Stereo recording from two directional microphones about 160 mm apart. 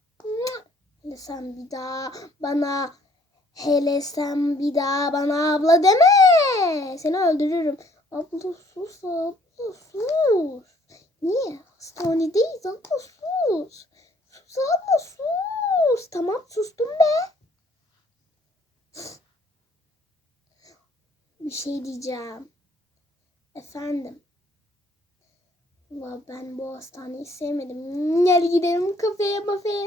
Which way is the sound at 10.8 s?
20° left (ahead or behind).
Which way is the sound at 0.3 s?
20° left (ahead or behind).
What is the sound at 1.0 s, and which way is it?
Child singing, 20° left (ahead or behind).